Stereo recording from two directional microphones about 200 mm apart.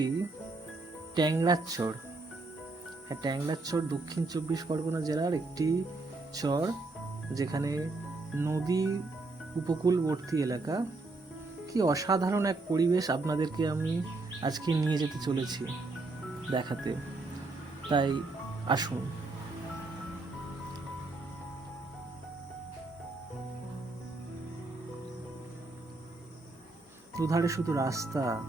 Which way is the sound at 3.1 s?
20° right (ahead or behind).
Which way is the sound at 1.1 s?
20° right (ahead or behind).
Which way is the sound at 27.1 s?
15° right (ahead or behind).